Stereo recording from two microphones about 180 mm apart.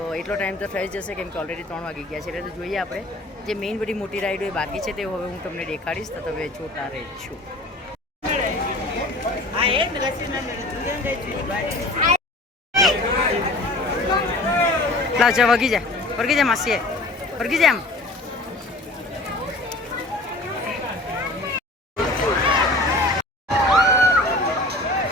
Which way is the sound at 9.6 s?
30° right (ahead or behind).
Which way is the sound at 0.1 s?
5° left (ahead or behind).